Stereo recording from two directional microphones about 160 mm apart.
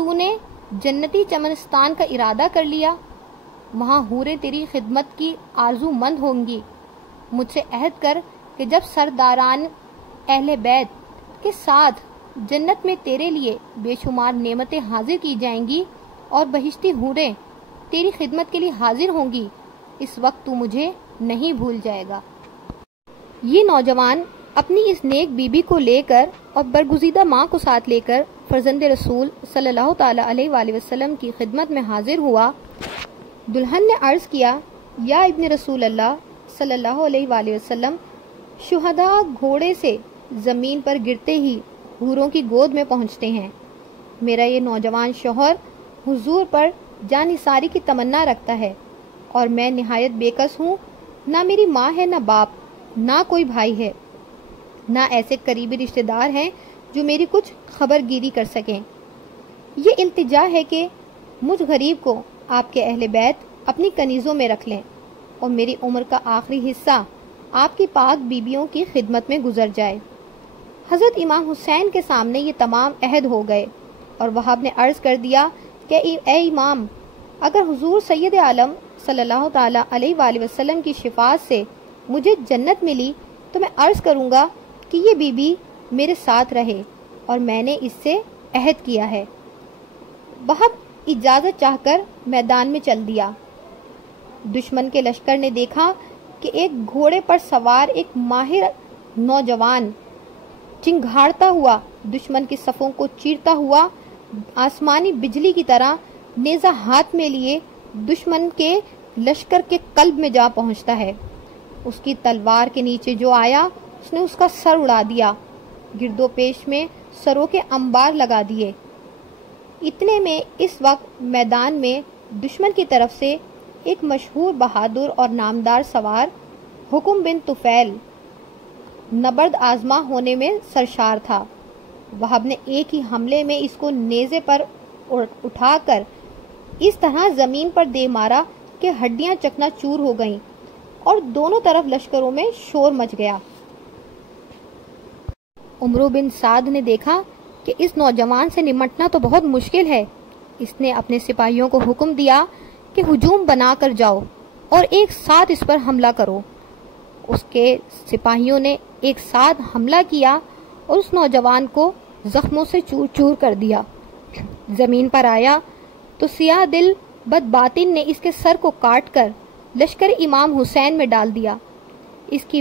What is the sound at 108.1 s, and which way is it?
Speech, 55° right (ahead or behind).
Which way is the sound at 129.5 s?
50° right (ahead or behind).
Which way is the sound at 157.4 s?
65° right (ahead or behind).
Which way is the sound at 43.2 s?
60° right (ahead or behind).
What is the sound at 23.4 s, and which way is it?
A woman's voice, 70° right (ahead or behind).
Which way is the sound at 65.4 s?
50° right (ahead or behind).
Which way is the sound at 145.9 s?
65° right (ahead or behind).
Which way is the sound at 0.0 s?
70° right (ahead or behind).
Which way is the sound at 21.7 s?
70° right (ahead or behind).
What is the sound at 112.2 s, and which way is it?
A woman's voice, 55° right (ahead or behind).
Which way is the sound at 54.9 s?
60° right (ahead or behind).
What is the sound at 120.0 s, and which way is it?
A woman's voice, 55° right (ahead or behind).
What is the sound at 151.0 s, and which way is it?
A woman's voice, 65° right (ahead or behind).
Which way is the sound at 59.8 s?
60° right (ahead or behind).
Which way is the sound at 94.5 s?
45° right (ahead or behind).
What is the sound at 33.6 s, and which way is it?
A woman's voice, 65° right (ahead or behind).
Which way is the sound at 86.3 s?
55° right (ahead or behind).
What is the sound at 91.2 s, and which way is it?
A woman's voice, 55° right (ahead or behind).